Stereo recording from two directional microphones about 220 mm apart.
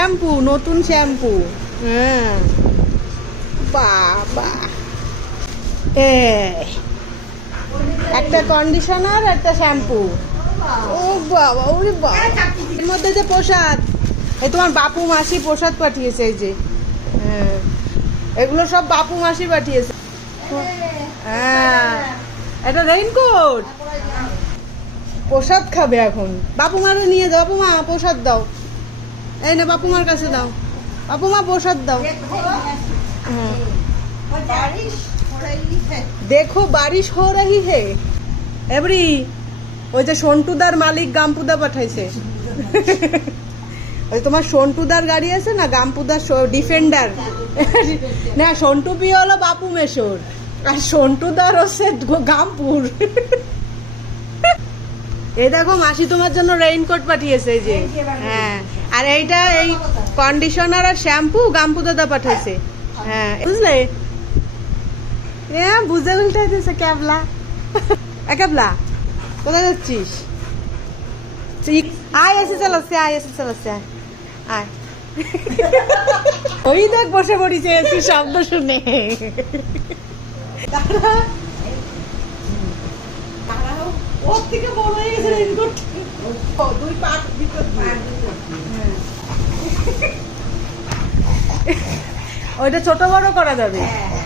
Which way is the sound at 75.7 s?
15° left (ahead or behind).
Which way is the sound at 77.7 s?
30° left (ahead or behind).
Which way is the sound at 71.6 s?
25° left (ahead or behind).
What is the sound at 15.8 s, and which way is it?
A woman's voice, 25° left (ahead or behind).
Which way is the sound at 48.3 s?
20° left (ahead or behind).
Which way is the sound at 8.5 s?
10° left (ahead or behind).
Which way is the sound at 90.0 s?
15° left (ahead or behind).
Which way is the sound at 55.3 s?
10° left (ahead or behind).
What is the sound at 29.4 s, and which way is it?
A man's voice, 20° left (ahead or behind).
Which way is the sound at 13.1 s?
15° left (ahead or behind).